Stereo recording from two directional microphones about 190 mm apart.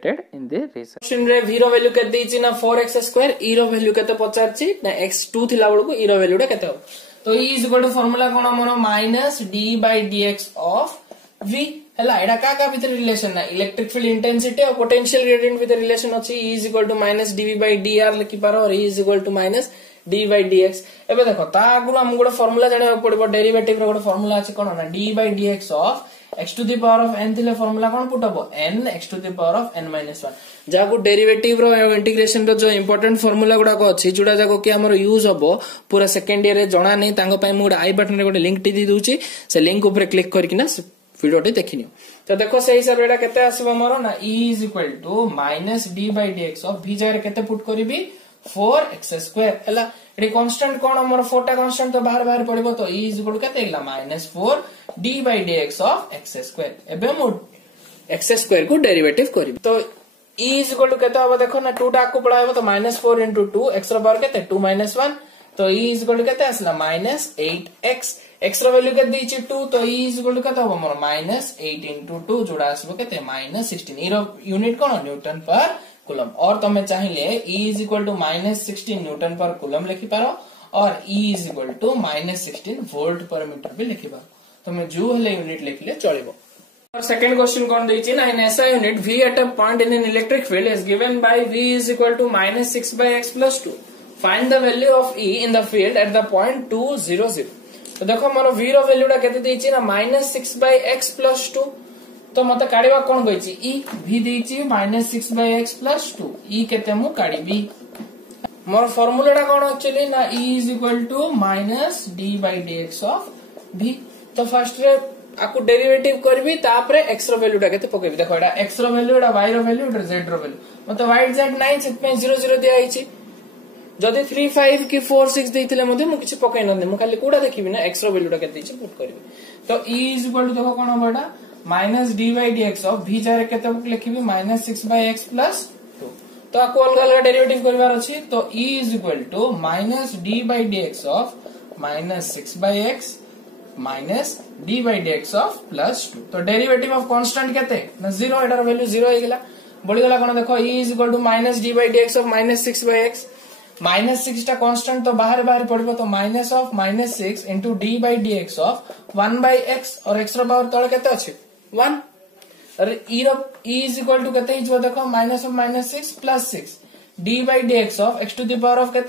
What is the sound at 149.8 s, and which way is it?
A man's voice, 30° left (ahead or behind).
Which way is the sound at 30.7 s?
45° left (ahead or behind).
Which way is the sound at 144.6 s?
30° left (ahead or behind).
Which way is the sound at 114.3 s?
45° left (ahead or behind).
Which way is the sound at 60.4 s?
35° left (ahead or behind).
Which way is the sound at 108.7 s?
45° left (ahead or behind).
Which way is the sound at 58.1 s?
45° left (ahead or behind).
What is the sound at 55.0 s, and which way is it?
Speech, 30° left (ahead or behind).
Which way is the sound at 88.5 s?
55° left (ahead or behind).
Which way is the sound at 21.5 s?
40° left (ahead or behind).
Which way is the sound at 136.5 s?
45° left (ahead or behind).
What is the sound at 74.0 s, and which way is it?
A woman's voice, 35° left (ahead or behind).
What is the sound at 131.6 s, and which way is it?
Speech, 40° left (ahead or behind).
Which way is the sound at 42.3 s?
45° left (ahead or behind).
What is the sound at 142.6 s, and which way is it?
Speech, 30° left (ahead or behind).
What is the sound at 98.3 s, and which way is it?
Speech, 50° left (ahead or behind).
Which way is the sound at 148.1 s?
35° left (ahead or behind).